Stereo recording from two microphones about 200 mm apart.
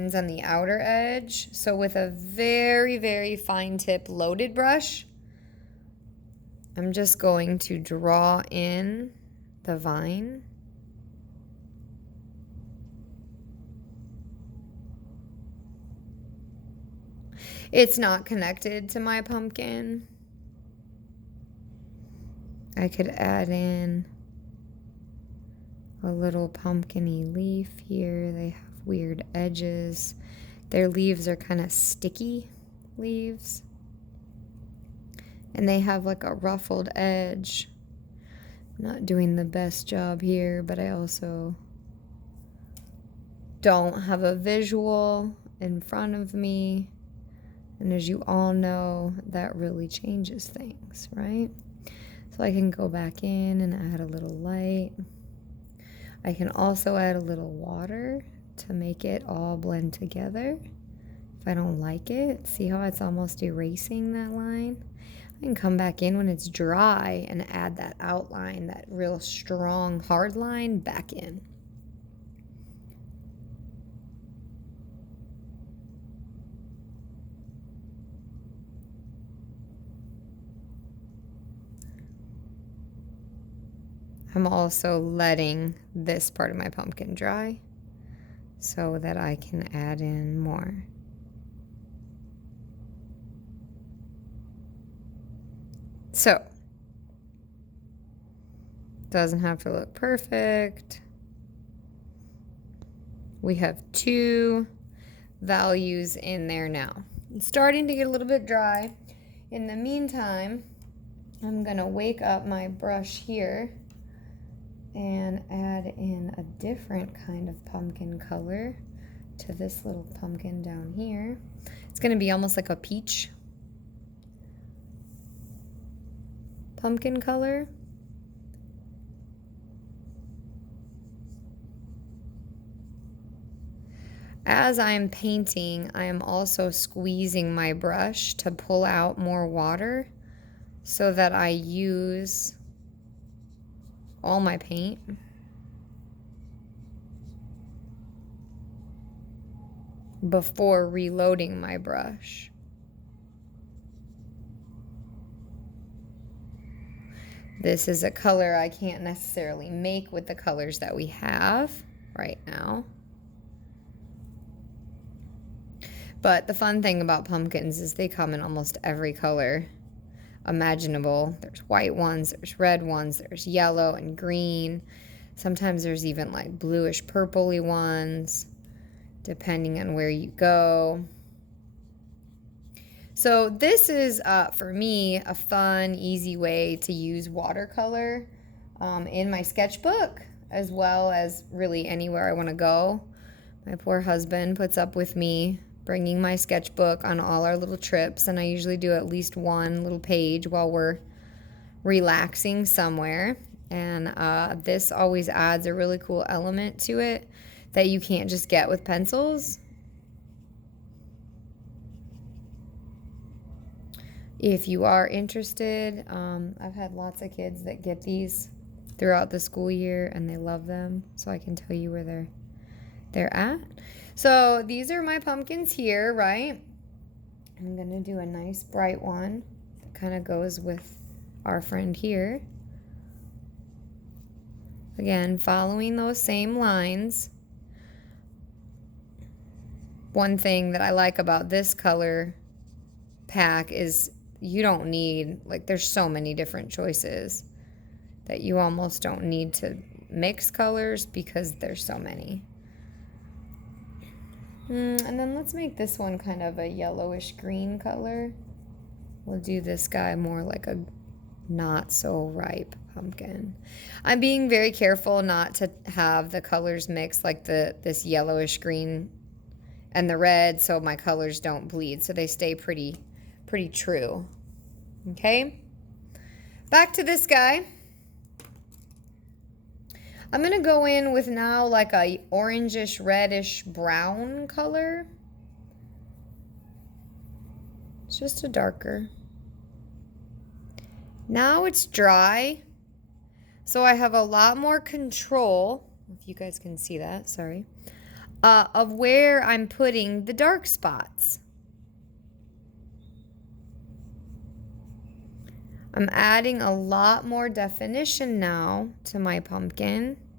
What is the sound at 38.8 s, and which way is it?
Speech, 50° left (ahead or behind).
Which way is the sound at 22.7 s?
55° left (ahead or behind).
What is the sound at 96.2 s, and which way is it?
A woman's voice, 65° left (ahead or behind).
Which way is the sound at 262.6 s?
45° left (ahead or behind).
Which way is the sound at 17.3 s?
50° left (ahead or behind).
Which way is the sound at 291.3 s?
45° left (ahead or behind).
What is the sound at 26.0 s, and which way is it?
Speech, 55° left (ahead or behind).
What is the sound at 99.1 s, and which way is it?
A woman's voice, 60° left (ahead or behind).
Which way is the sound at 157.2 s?
45° left (ahead or behind).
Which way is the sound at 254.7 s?
45° left (ahead or behind).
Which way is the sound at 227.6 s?
50° left (ahead or behind).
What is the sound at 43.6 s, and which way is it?
Speech, 50° left (ahead or behind).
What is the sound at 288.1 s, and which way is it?
A woman's voice, 45° left (ahead or behind).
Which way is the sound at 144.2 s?
45° left (ahead or behind).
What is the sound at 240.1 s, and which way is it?
Speech, 45° left (ahead or behind).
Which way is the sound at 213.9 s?
50° left (ahead or behind).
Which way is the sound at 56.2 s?
50° left (ahead or behind).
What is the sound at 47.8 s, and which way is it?
A woman's voice, 55° left (ahead or behind).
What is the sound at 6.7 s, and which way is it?
A woman's voice, 45° left (ahead or behind).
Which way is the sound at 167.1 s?
50° left (ahead or behind).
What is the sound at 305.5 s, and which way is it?
A woman's voice, 50° left (ahead or behind).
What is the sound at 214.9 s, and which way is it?
A woman's voice, 50° left (ahead or behind).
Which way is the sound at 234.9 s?
50° left (ahead or behind).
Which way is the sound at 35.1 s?
55° left (ahead or behind).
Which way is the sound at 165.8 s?
50° left (ahead or behind).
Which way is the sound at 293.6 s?
45° left (ahead or behind).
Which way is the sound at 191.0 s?
50° left (ahead or behind).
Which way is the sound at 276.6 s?
45° left (ahead or behind).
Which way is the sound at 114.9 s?
55° left (ahead or behind).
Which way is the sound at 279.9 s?
50° left (ahead or behind).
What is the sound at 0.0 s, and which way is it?
A woman's voice, 50° left (ahead or behind).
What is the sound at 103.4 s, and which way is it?
A woman's voice, 60° left (ahead or behind).